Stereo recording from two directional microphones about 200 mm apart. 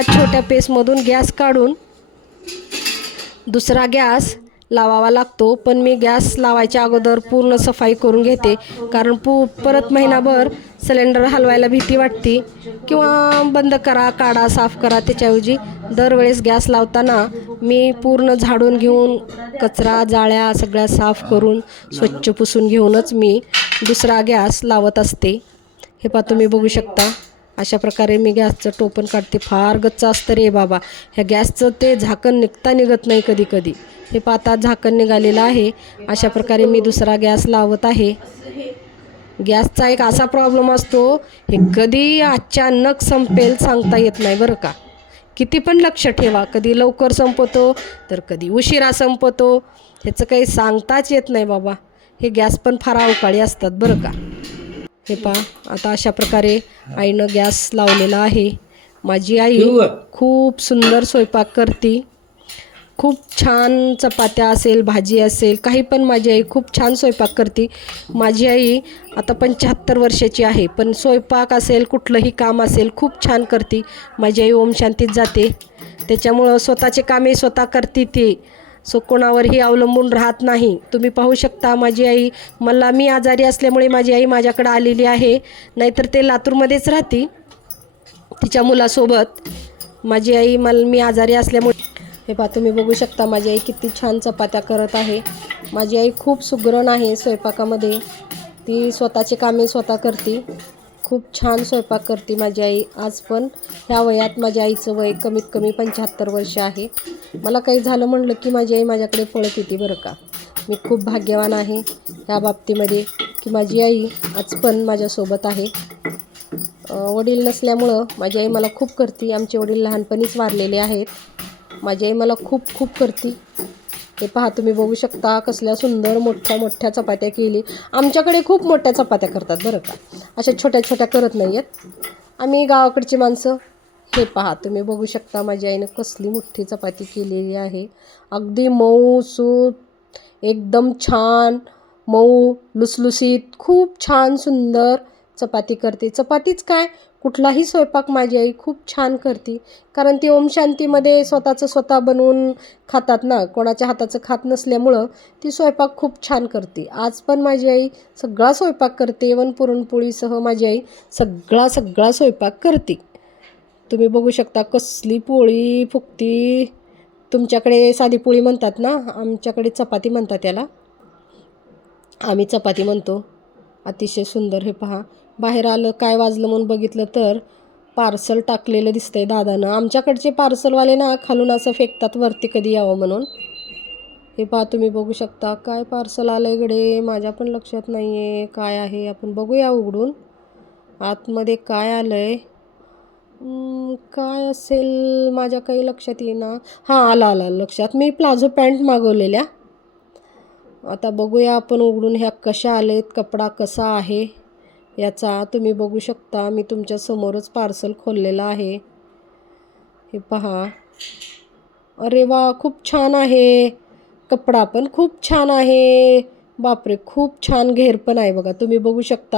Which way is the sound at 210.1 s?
35° left (ahead or behind).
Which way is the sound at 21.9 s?
50° left (ahead or behind).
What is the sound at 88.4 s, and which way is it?
Speech, 50° left (ahead or behind).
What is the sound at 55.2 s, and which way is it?
Speech, 50° left (ahead or behind).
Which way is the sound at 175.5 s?
35° left (ahead or behind).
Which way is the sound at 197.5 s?
35° left (ahead or behind).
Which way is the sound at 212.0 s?
35° left (ahead or behind).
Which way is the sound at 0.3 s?
55° left (ahead or behind).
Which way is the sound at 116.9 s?
15° left (ahead or behind).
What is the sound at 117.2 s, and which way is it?
Speech, 25° left (ahead or behind).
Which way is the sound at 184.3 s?
30° left (ahead or behind).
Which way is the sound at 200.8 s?
35° left (ahead or behind).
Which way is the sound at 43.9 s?
50° left (ahead or behind).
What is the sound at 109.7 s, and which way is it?
Speech, 25° left (ahead or behind).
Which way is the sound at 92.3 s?
35° left (ahead or behind).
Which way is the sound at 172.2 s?
35° left (ahead or behind).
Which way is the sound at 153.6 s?
20° left (ahead or behind).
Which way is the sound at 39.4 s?
50° left (ahead or behind).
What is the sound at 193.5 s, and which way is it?
Speech, 25° left (ahead or behind).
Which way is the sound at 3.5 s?
50° left (ahead or behind).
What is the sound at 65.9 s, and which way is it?
A woman's voice, 50° left (ahead or behind).